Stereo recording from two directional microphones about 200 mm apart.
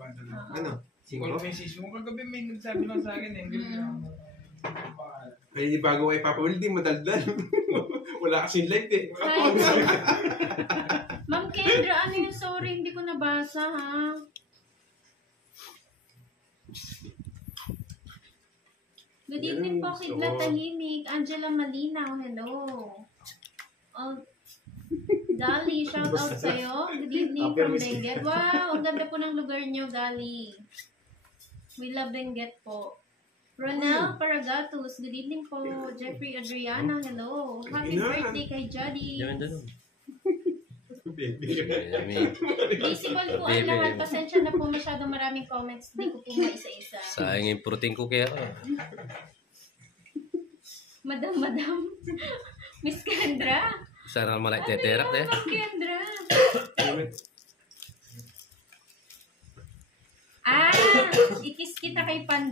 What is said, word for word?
Ano? Cinco? May sis mo kagabi may nagsabi lang sa akin eh. Ay, bago kay Papa Will, di madaldal. Wala kasing light eh. Ma'am Kendra, ano yung sorry? Hindi ko nabasa ha. Good evening po, Kidlat Tahimik. Angela Malinaw, hello. Oh, Gali, shout out sa'yo. Good evening from Benguet. Wow, ang ganda po ng lugar nyo, Gali. We love Benguet po. Ronel Paragatus, good evening po. Jeffrey Adriana, hello. Happy birthday kay Jody. Visible po ang lahat. Pasensya na po, masyadong maraming comments. Hindi ko po maisa-isa. Sayang yung protein ko kaya. Madam, madam. Miss Kendra. Sana malay teterak eh. Miss Kendra. Ah, ikis kita kay Panda.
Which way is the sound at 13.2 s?
30° right (ahead or behind).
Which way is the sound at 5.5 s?
30° right (ahead or behind).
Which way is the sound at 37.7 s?
25° right (ahead or behind).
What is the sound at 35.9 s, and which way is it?
Speech, 30° right (ahead or behind).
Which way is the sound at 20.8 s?
30° right (ahead or behind).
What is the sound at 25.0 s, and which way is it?
A woman's voice, 30° right (ahead or behind).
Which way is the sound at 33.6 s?
25° right (ahead or behind).